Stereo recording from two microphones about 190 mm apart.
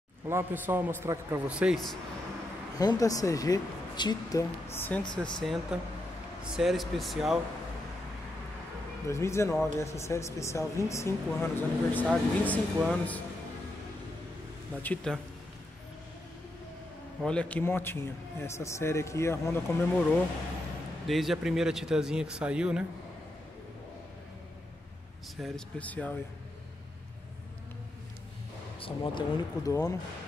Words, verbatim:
Olá pessoal, vou mostrar aqui para vocês Honda C G Titan cento e sessenta série especial dois mil e dezenove. Essa série especial vinte e cinco anos, aniversário de vinte e cinco anos da Titan. Olha que motinha. Essa série aqui a Honda comemorou desde a primeira Titanzinha que saiu, né? Série especial aí. Essa moto é o único dono.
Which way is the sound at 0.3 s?
15° right (ahead or behind).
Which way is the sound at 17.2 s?
5° left (ahead or behind).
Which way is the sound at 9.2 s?
15° left (ahead or behind).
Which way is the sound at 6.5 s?
Centre (ahead or behind).